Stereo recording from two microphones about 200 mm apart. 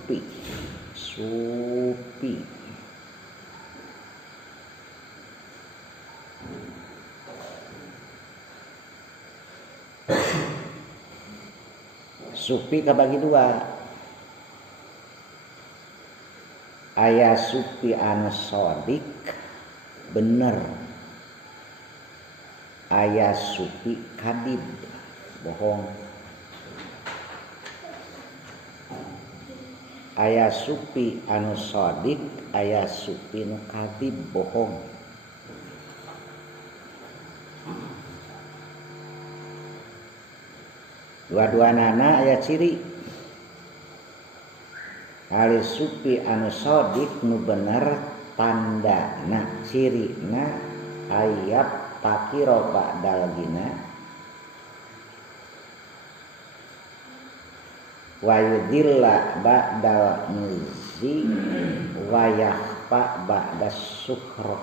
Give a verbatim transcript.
Supi, Supi. Supi kabagi dua. Aya supi anu sodik bener, aya supi kadib bohong. Aya supi anu sodik, aya supi nu kadib bohong. Dua-duanana aya ciri. Ari supi anu sodik nu bener tandana cirina ayat takiro ba'dal gina wa yudilla ba'dal muzi wa yahfa ba'das sukro.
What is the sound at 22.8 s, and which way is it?
Speech, 40° left (ahead or behind).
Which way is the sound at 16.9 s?
35° left (ahead or behind).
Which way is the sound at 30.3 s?
30° left (ahead or behind).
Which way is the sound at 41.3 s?
35° left (ahead or behind).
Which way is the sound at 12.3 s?
35° left (ahead or behind).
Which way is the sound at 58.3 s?
35° left (ahead or behind).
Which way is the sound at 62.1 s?
35° left (ahead or behind).